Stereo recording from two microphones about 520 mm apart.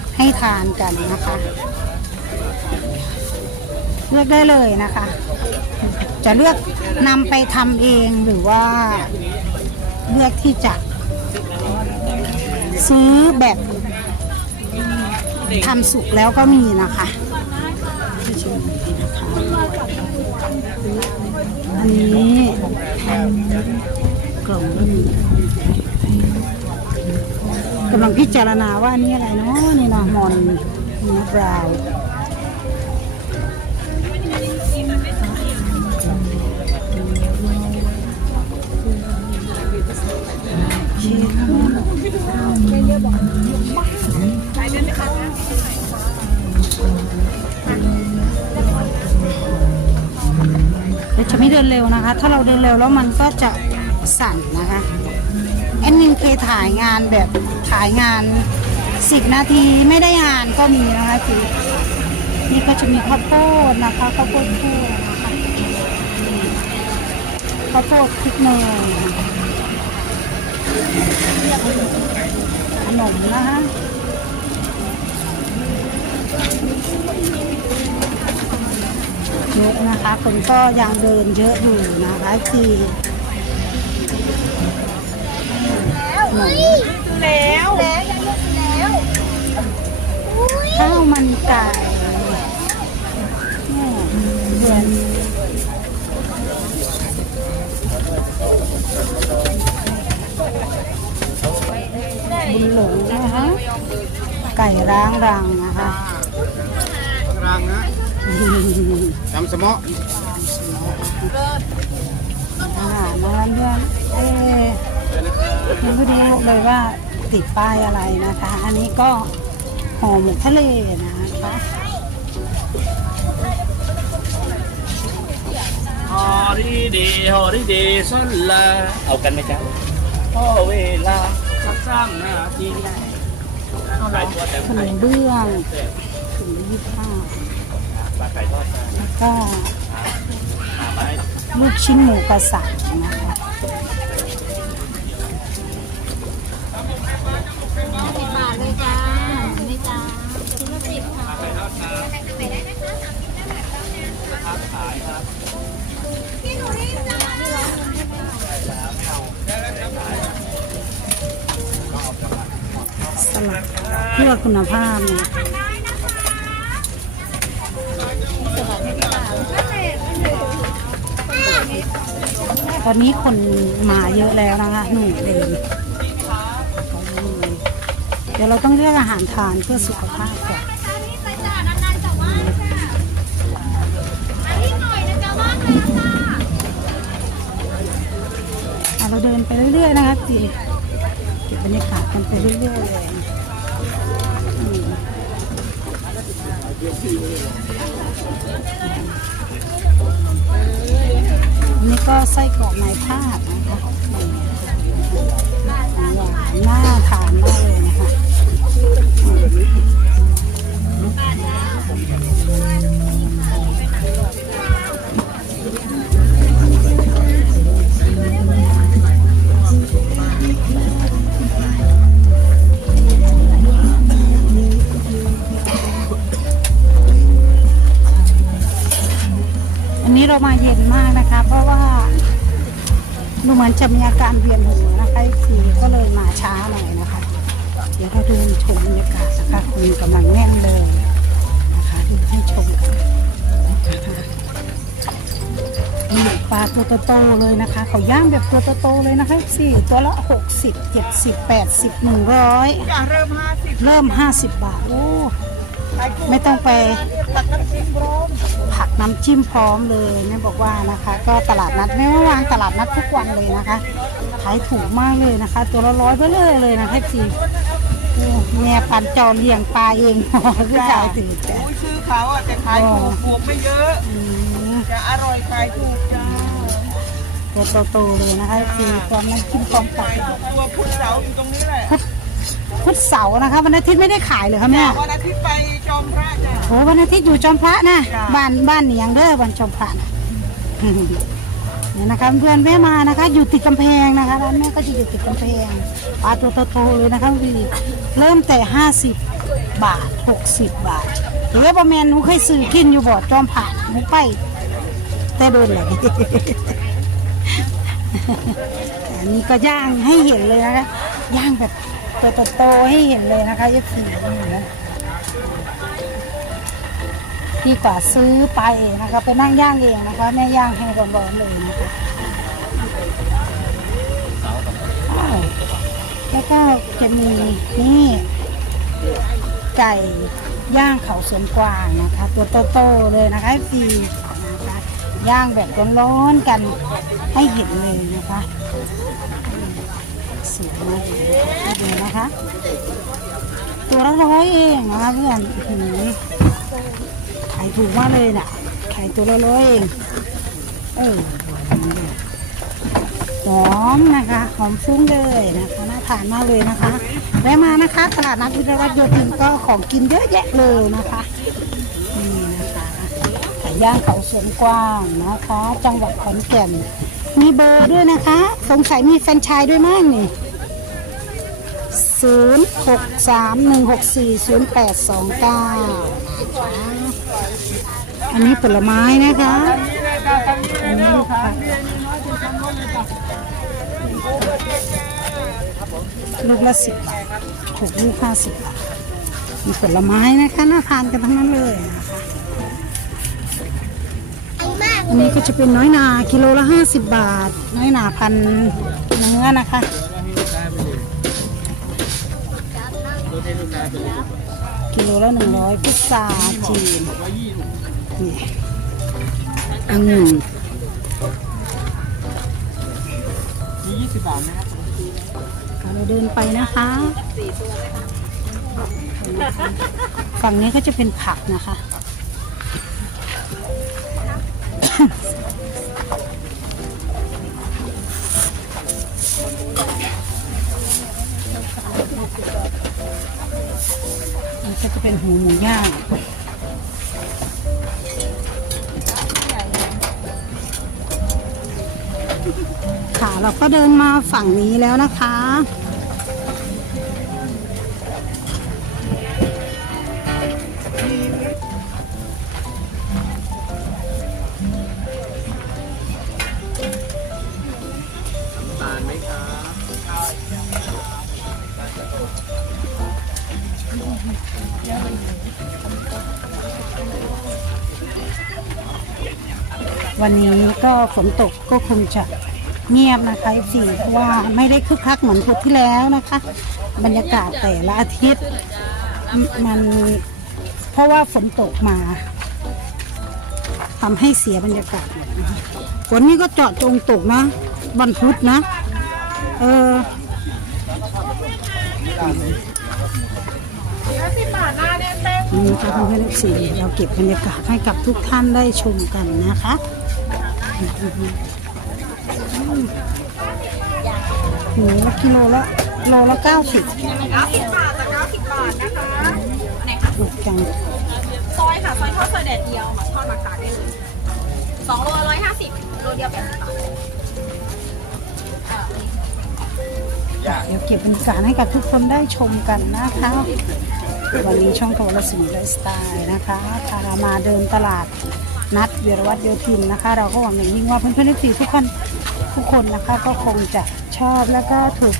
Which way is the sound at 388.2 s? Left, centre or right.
Left.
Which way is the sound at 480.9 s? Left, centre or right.
Left.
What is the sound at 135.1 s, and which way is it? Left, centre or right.
Speech, left.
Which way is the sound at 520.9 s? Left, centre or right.
Left.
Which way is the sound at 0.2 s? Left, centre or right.
Left.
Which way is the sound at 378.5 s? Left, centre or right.
Left.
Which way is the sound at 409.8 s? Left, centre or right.
Left.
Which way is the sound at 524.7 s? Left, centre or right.
Left.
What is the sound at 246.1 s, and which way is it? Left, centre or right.
Speech, left.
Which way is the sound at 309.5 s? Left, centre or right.
Left.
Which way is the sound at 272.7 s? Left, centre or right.
Left.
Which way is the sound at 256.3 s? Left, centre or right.
Left.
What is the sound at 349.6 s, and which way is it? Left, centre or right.
Speech, left.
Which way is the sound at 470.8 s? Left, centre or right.
Left.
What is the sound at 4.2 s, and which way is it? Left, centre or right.
Speech, left.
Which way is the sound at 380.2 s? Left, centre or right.
Left.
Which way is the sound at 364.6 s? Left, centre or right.
Left.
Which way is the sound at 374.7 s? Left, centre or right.
Left.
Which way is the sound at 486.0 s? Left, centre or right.
Left.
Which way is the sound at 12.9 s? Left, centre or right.
Left.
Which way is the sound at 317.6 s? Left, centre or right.
Left.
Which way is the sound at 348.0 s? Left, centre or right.
Left.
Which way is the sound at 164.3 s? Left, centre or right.
Left.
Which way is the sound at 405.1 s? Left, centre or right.
Left.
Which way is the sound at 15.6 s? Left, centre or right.
Left.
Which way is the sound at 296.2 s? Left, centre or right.
Left.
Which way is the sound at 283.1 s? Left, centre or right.
Left.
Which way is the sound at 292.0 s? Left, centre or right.
Left.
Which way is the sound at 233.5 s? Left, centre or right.
Left.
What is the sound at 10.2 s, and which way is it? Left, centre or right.
Speech, left.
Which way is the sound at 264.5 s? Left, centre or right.
Left.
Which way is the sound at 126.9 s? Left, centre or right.
Left.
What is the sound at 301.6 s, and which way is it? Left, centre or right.
Speech, left.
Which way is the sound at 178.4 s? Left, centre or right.
Left.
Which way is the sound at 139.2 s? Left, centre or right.
Left.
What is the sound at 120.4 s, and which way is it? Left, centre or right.
Speech, left.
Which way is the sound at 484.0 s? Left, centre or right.
Left.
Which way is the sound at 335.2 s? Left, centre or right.
Left.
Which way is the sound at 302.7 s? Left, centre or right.
Left.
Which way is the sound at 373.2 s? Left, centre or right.
Left.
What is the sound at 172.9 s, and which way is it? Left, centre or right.
Speech, left.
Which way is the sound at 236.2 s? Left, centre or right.
Left.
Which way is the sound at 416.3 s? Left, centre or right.
Left.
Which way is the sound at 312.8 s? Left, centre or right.
Left.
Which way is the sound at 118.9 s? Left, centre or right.
Left.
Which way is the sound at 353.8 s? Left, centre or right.
Left.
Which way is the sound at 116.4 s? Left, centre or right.
Left.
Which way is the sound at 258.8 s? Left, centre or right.
Left.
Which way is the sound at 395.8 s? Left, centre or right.
Left.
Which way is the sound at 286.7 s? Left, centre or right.
Left.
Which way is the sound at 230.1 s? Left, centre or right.
Left.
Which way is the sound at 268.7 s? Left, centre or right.
Left.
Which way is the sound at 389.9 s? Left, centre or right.
Left.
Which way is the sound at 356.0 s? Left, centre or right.
Left.